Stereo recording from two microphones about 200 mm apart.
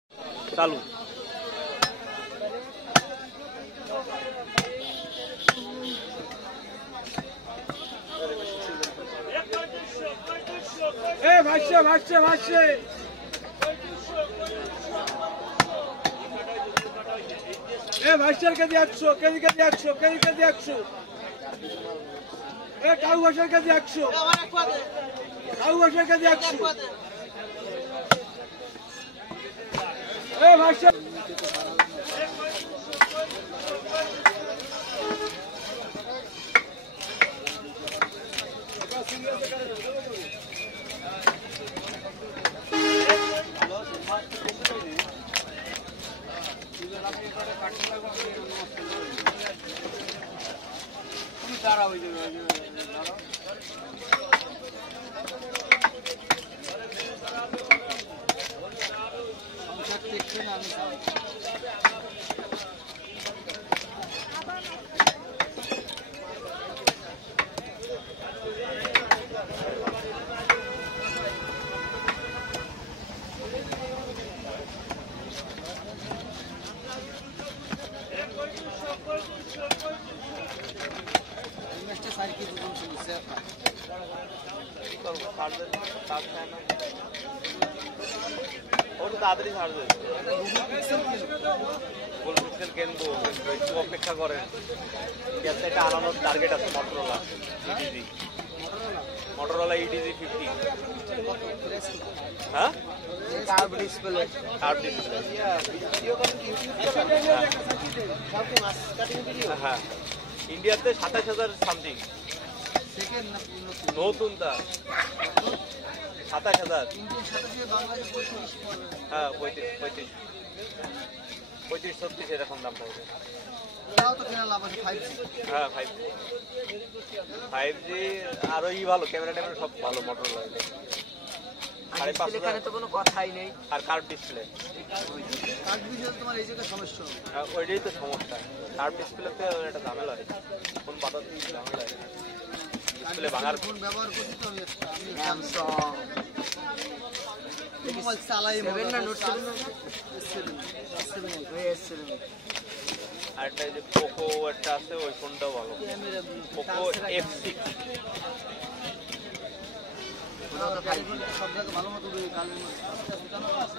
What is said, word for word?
चालू ए भाष्य भाष्य भाष्य ए भाष्यर कधी आठशो कधी कधी आठशो कधी कधी आठशो ए काऊ भाषार कधी आठशो काऊ भाषार कधी आठशो ए भाष्य और ताড়াতাড়ি ছাড় দে গোল পিক্সেল কেন্দ্র একটু অপেক্ষা করেন গ্যাসটা একটা আনানোর টার্গেট আছে মোটরোলা ইডিজি মোটরোলা ইডিজি ফিফটি হ্যাঁ curve display curve display video call YouTube সব মাস কাটিং ভিডিও হ্যাঁ ইন্ডিয়াতে সাতাশ হাজার সামথিং সেকেন্ড না নতুনটা সাতাশ হাজার হ্যাঁ পঁয়ত্রিশ পঁয়ত্রিশ পঁয়ত্রিশ ছত্রিশ এরকম দাম পড়বে হ্যাঁ ফাইভ জি ফাইভ জি আরো ই ভালো ক্যামেরা ট্যামেরা সব ভালো মোটরোলা সাড়ে পাঁচ হাজার তো কোনো কথাই নেই আর কার্ভ ডিসপ্লে কার্ভ ডিসপ্লে তোমার এই জায়গায় সমস্যা হ্যাঁ ওইটাই তো সমস্যা কার্ভ ডিসপ্লেতে একটা ঝামেলা হয় কোন পাতা দিয়ে ঝামেলা হয় ডিসপ্লে ভাঙার ফোন ব্যবহার করছি তো আমি আমি স্যামসাং মোবাইল চালাই মোবাইল না note seven seven S seven আর এটা যে পোকো একটা আছে ওই ফোনটাও ভালো পোকো এফ সিক্স ওটা ফাইভ জি সব জায়গা ভালো মতো কালের মধ্যে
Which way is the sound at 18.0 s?
50° right (ahead or behind).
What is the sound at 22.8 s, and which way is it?
Speech, 50° right (ahead or behind).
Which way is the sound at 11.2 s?
50° right (ahead or behind).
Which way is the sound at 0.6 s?
15° right (ahead or behind).